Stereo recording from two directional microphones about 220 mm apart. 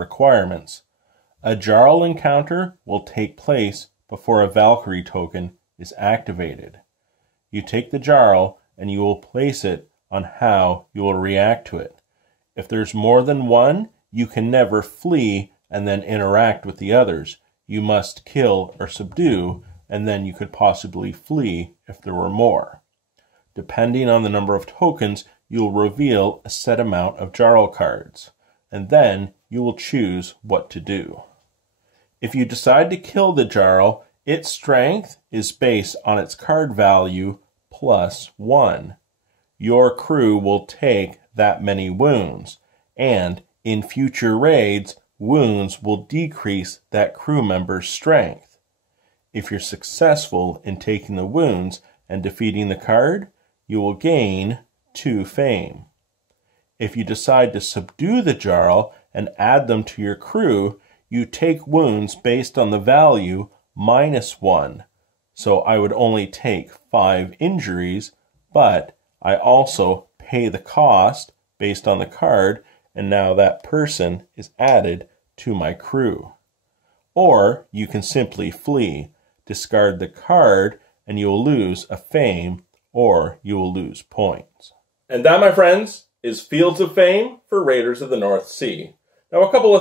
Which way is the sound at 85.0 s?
10° right (ahead or behind).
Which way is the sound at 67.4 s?
45° right (ahead or behind).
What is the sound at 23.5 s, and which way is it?
Speech, 45° right (ahead or behind).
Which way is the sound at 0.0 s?
45° right (ahead or behind).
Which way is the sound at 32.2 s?
50° right (ahead or behind).